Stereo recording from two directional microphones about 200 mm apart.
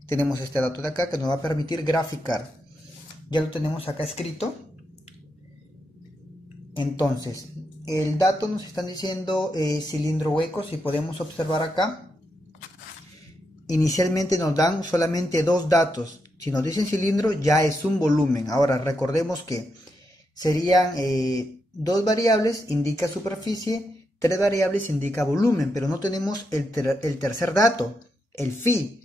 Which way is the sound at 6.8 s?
20° left (ahead or behind).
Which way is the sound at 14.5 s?
15° left (ahead or behind).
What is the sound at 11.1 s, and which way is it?
Speech, 25° left (ahead or behind).